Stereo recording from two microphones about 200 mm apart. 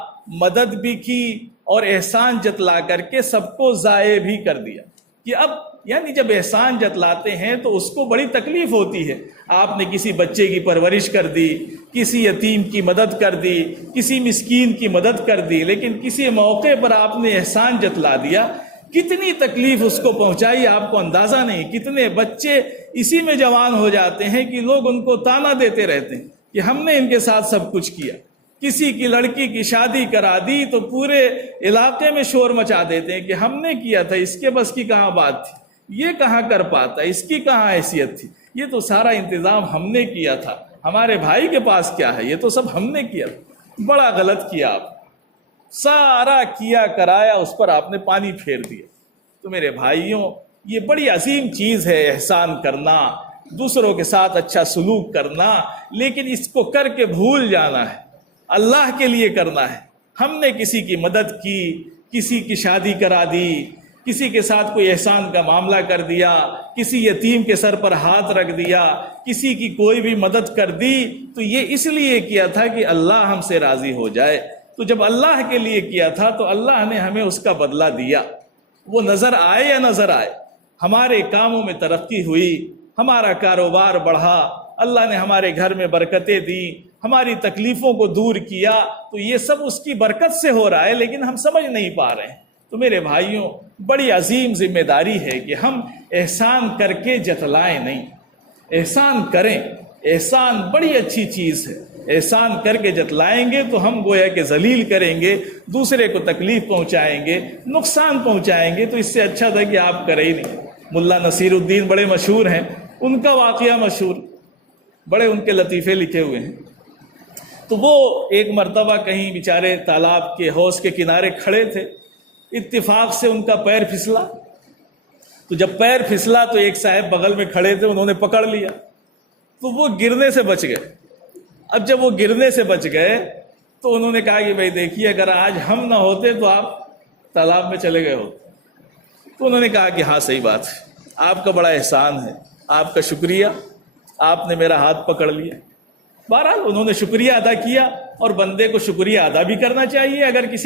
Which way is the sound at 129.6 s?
50° right (ahead or behind).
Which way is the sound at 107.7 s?
50° right (ahead or behind).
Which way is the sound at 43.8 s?
55° right (ahead or behind).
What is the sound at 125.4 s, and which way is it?
A man's voice, 45° right (ahead or behind).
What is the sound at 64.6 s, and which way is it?
A man's voice, 45° right (ahead or behind).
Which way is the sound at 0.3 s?
50° right (ahead or behind).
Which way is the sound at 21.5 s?
50° right (ahead or behind).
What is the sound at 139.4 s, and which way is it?
A man's voice, 50° right (ahead or behind).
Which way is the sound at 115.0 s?
50° right (ahead or behind).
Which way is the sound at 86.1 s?
45° right (ahead or behind).